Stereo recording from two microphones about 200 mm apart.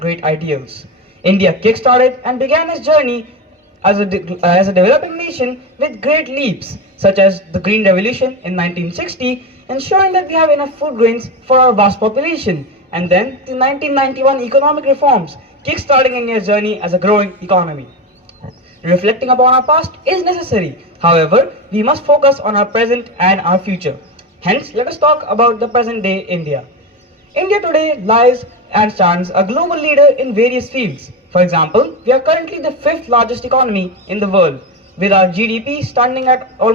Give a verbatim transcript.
great ideals. India kick-started and began its journey as a, de uh, as a developing nation with great leaps, such as the Green Revolution in nineteen sixty, ensuring that we have enough food grains for our vast population, and then the nineteen ninety-one economic reforms, kick-starting India's journey as a growing economy. Reflecting upon our past is necessary. However, we must focus on our present and our future. Hence, let us talk about the present-day India. India today lies and stands a global leader in various fields. For example, we are currently the fifth largest economy in the world, with our G D P standing at almost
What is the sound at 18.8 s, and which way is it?
Speech, 30° right (ahead or behind).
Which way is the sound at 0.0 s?
30° right (ahead or behind).